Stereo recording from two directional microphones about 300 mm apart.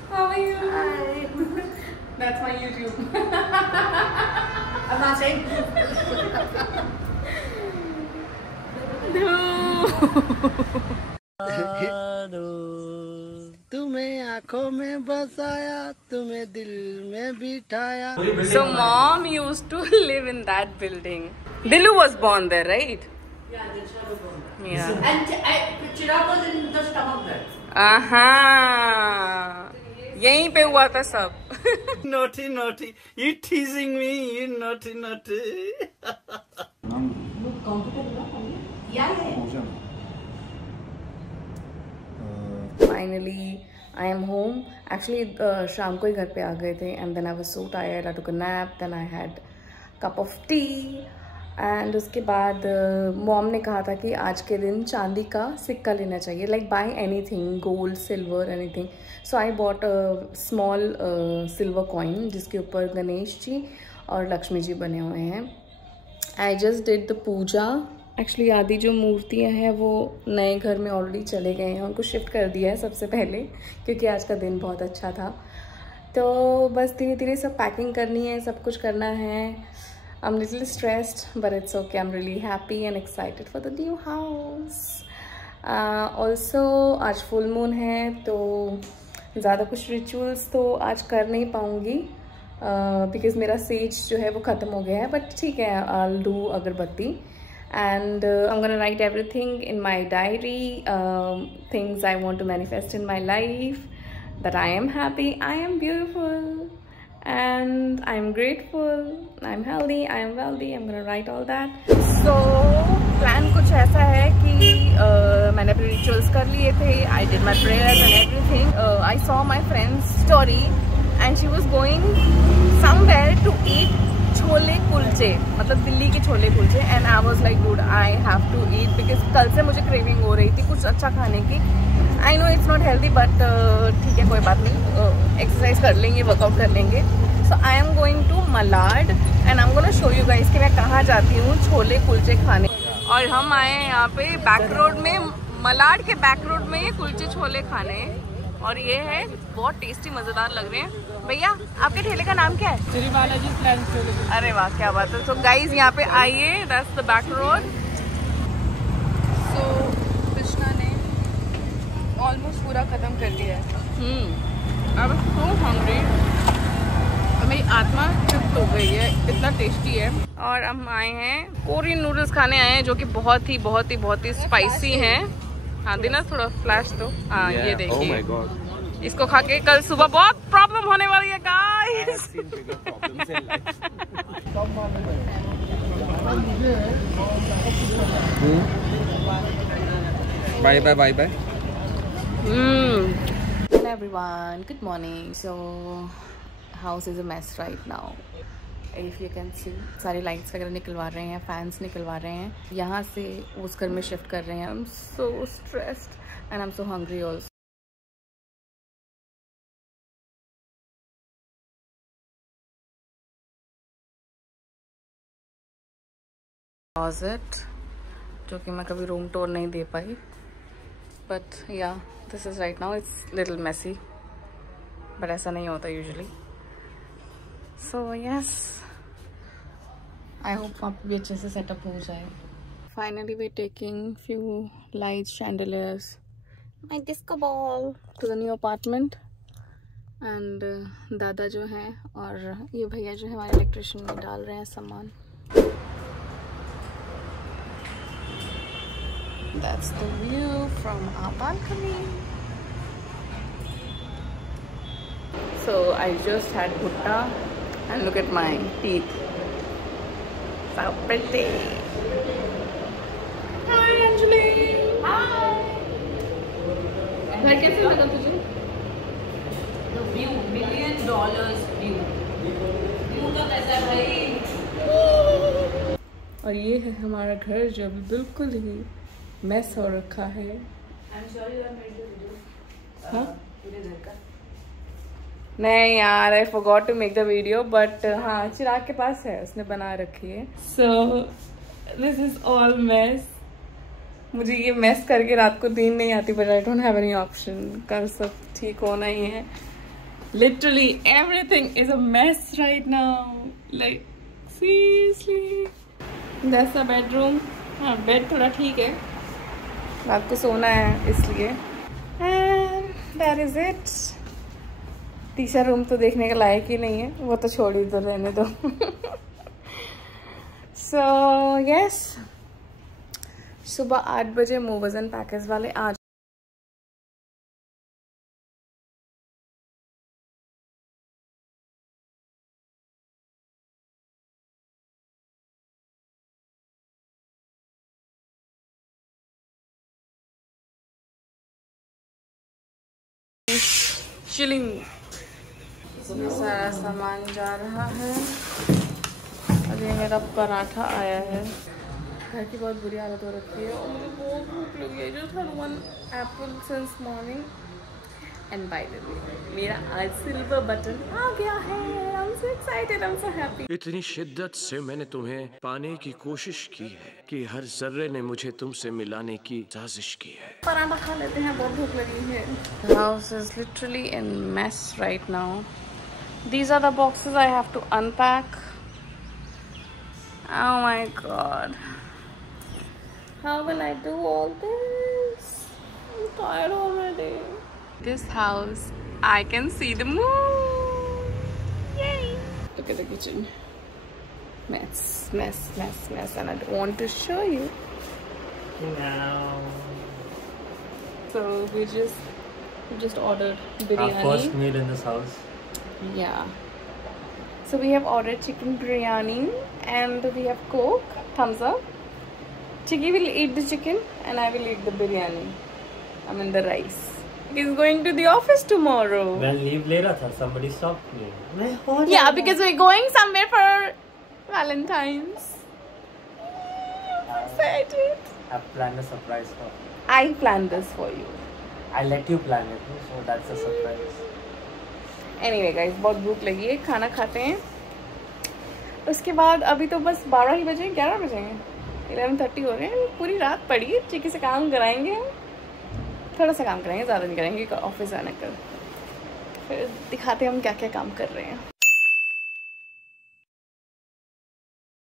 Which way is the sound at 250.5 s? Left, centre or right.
Centre.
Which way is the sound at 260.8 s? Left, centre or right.
Centre.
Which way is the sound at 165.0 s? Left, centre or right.
Centre.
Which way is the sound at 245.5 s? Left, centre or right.
Centre.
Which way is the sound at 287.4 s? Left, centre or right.
Centre.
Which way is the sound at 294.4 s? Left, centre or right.
Centre.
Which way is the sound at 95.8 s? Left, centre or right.
Centre.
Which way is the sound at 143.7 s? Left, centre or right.
Centre.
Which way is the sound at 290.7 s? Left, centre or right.
Centre.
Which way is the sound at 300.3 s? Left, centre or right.
Centre.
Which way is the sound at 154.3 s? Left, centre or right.
Centre.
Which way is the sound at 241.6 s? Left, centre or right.
Centre.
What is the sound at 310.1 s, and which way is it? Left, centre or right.
A woman's voice, centre.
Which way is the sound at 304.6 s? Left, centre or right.
Right.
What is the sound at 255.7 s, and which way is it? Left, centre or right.
Speech, centre.